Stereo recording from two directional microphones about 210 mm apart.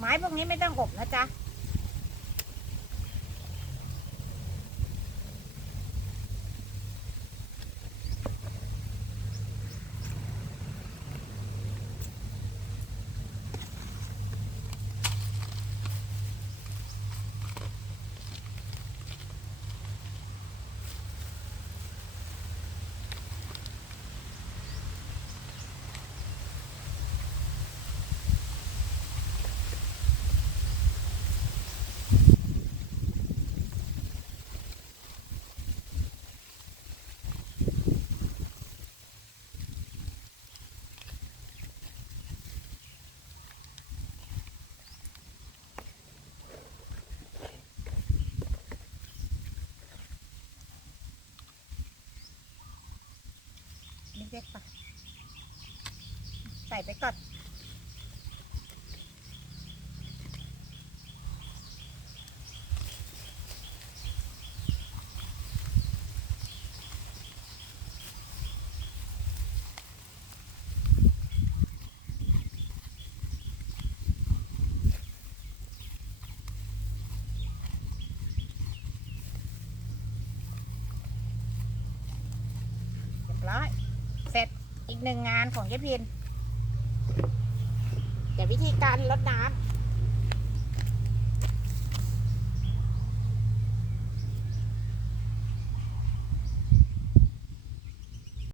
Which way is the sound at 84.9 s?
10° right (ahead or behind).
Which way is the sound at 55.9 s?
5° right (ahead or behind).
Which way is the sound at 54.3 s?
10° right (ahead or behind).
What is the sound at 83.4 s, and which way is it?
A woman's voice, 10° right (ahead or behind).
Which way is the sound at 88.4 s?
15° right (ahead or behind).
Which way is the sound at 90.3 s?
45° right (ahead or behind).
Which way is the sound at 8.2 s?
Centre (ahead or behind).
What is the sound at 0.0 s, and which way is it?
Speech, 10° right (ahead or behind).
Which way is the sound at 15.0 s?
5° right (ahead or behind).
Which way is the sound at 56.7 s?
15° right (ahead or behind).